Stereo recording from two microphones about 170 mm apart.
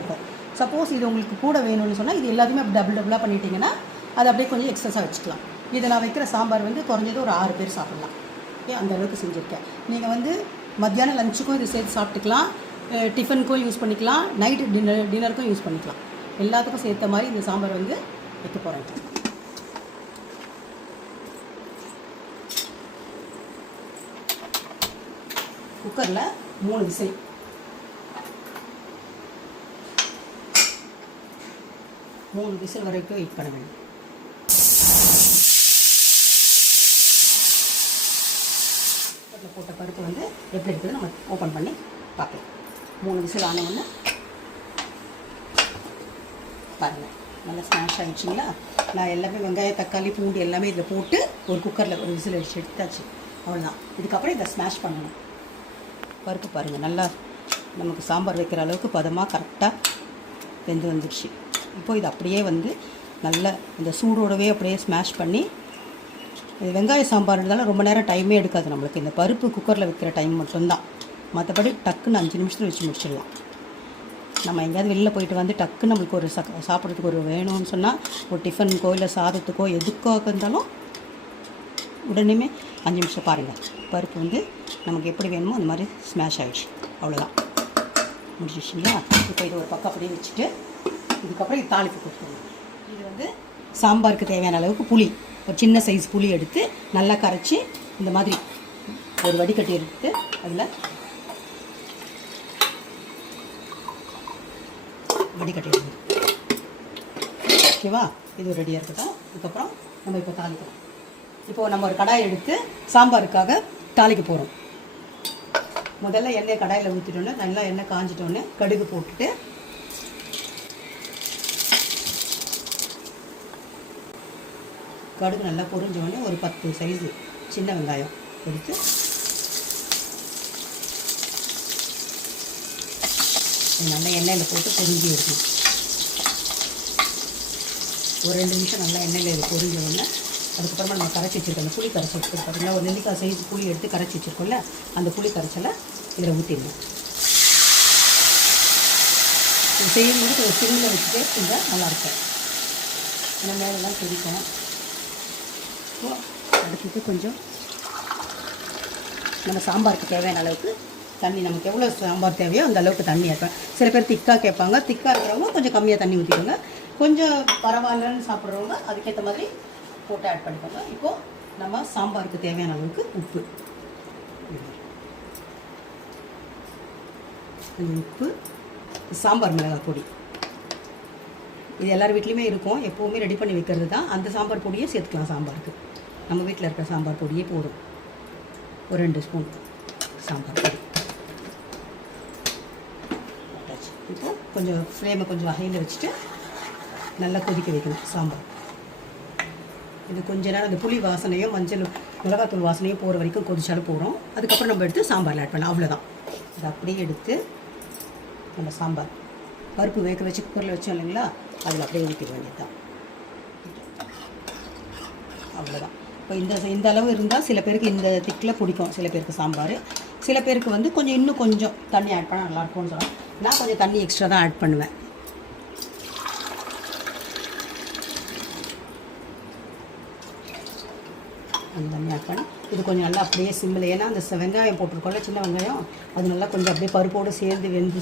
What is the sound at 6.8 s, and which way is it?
A woman's voice, 25° right (ahead or behind).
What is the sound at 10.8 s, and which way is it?
A woman's voice, 20° right (ahead or behind).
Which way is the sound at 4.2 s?
25° right (ahead or behind).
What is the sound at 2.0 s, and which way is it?
A woman's voice, 25° right (ahead or behind).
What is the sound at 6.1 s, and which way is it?
A woman's voice, 15° right (ahead or behind).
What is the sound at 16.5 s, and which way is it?
A woman's voice, 30° right (ahead or behind).